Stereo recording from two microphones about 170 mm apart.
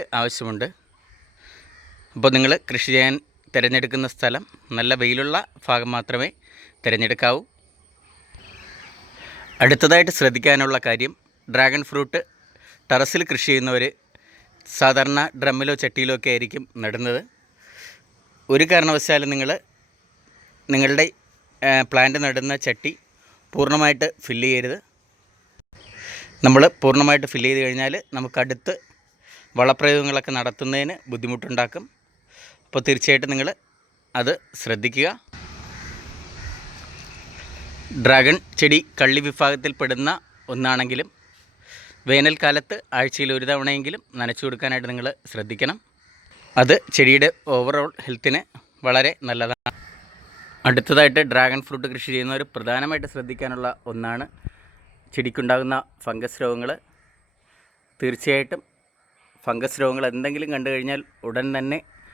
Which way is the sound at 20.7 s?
15° right (ahead or behind).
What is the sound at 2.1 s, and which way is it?
Speech, 10° right (ahead or behind).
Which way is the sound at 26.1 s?
10° right (ahead or behind).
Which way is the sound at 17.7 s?
20° right (ahead or behind).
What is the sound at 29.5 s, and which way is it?
Speech, 5° right (ahead or behind).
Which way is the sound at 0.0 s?
20° right (ahead or behind).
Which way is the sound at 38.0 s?
10° right (ahead or behind).